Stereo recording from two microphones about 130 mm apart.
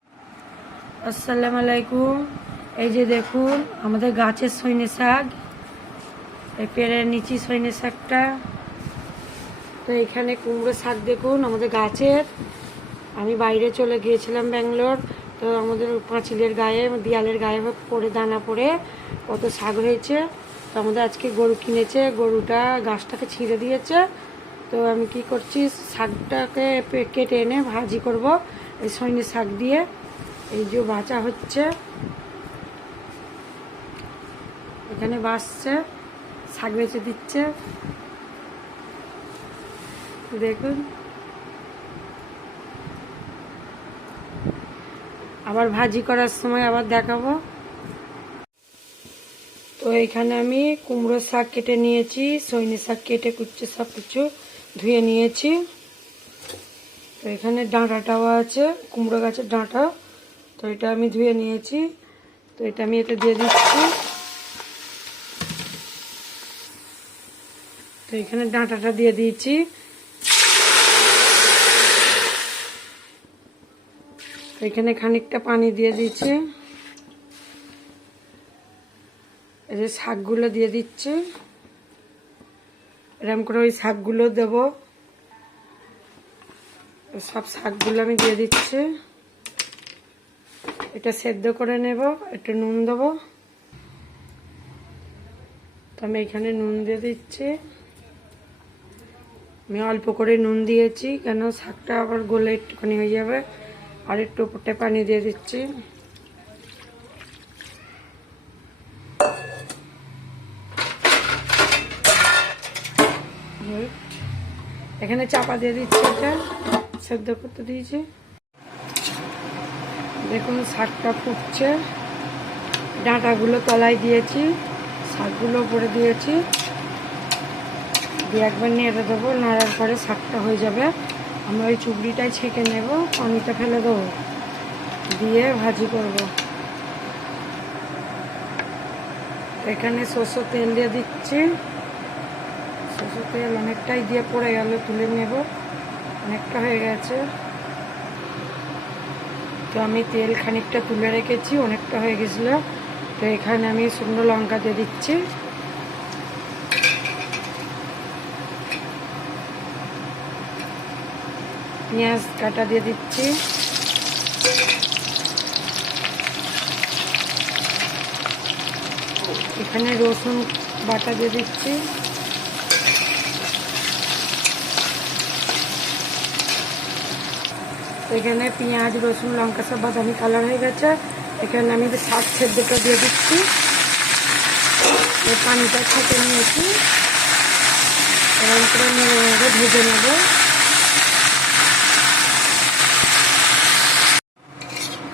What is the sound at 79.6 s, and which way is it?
A woman's voice, 15° right (ahead or behind).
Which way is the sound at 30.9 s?
10° right (ahead or behind).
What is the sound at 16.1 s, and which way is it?
A woman's voice, 5° right (ahead or behind).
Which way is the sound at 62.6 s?
5° right (ahead or behind).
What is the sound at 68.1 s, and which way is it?
Speech, 10° right (ahead or behind).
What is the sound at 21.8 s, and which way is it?
Speech, 5° right (ahead or behind).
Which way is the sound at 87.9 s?
20° right (ahead or behind).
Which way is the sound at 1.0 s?
15° right (ahead or behind).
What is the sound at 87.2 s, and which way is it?
Speech, 15° right (ahead or behind).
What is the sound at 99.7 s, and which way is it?
Speech, 10° right (ahead or behind).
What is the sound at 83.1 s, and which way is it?
Speech, 15° right (ahead or behind).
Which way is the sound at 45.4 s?
15° right (ahead or behind).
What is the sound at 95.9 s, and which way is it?
Speech, 10° right (ahead or behind).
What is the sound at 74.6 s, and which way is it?
Speech, 15° right (ahead or behind).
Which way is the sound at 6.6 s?
5° right (ahead or behind).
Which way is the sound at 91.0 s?
20° right (ahead or behind).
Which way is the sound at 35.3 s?
10° right (ahead or behind).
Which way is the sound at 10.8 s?
10° right (ahead or behind).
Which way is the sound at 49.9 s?
10° right (ahead or behind).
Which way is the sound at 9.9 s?
20° right (ahead or behind).